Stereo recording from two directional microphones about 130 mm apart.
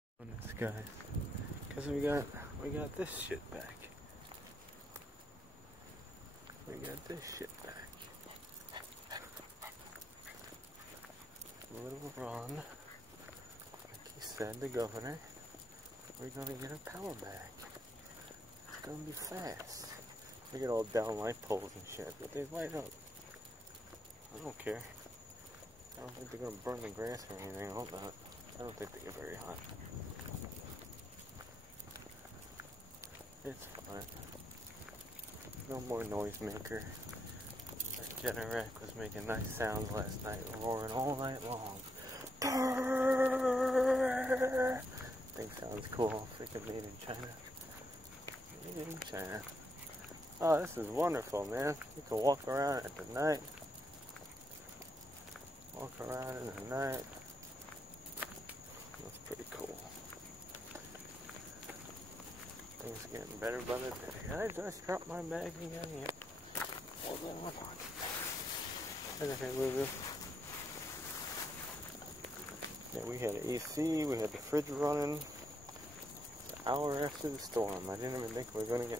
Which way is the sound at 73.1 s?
25° right (ahead or behind).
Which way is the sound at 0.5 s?
15° right (ahead or behind).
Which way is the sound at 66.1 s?
20° right (ahead or behind).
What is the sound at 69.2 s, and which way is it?
Speech, 25° left (ahead or behind).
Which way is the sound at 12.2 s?
5° right (ahead or behind).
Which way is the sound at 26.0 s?
20° right (ahead or behind).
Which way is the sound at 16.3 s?
25° right (ahead or behind).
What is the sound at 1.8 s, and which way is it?
Speech, 10° right (ahead or behind).